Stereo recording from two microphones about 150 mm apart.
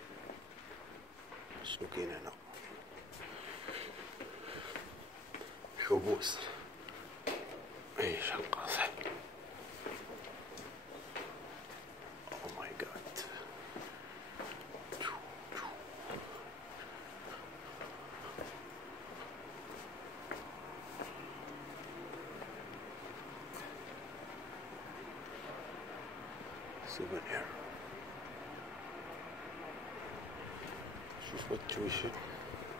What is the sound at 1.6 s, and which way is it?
Speech, 25° right (ahead or behind).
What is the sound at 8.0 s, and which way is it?
Whispering, 15° right (ahead or behind).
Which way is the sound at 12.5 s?
15° right (ahead or behind).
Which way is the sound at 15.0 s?
30° right (ahead or behind).